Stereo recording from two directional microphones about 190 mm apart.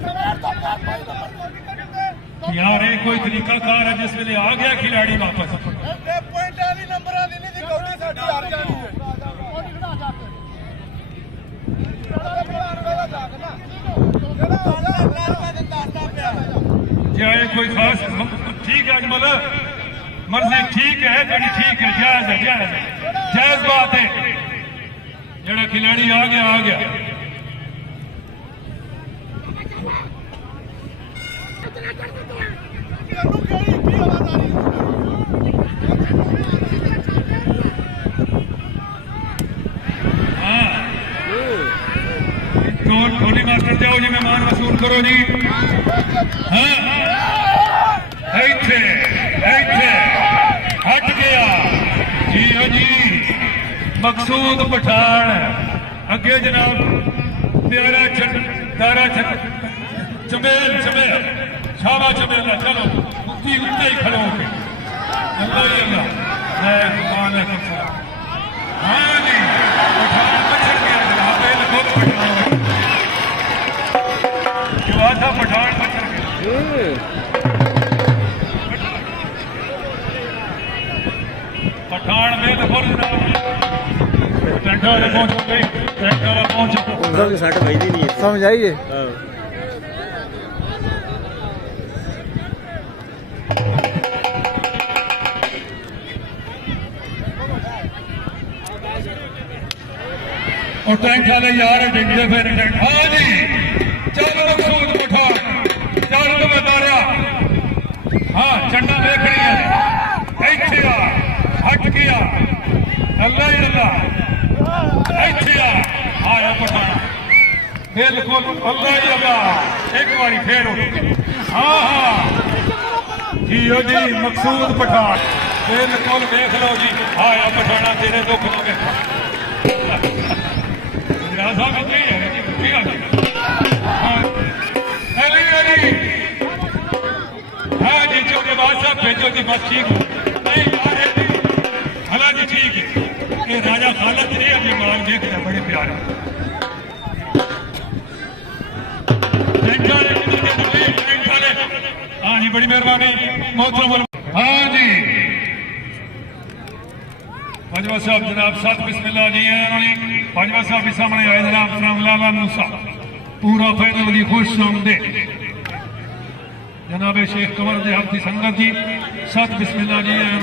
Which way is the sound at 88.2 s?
15° left (ahead or behind).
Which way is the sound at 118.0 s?
20° right (ahead or behind).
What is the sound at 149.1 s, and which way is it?
Music, 35° right (ahead or behind).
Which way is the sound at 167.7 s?
25° right (ahead or behind).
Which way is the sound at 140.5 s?
25° right (ahead or behind).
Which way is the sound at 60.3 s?
35° left (ahead or behind).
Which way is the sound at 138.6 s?
25° right (ahead or behind).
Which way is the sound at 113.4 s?
55° right (ahead or behind).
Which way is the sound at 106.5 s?
65° right (ahead or behind).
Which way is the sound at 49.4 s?
60° right (ahead or behind).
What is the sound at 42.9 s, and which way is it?
Speech, 75° right (ahead or behind).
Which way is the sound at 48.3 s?
60° right (ahead or behind).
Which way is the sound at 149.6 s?
25° right (ahead or behind).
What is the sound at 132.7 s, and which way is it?
Music, 40° right (ahead or behind).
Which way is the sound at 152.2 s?
30° right (ahead or behind).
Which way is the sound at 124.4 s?
10° right (ahead or behind).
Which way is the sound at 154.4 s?
60° right (ahead or behind).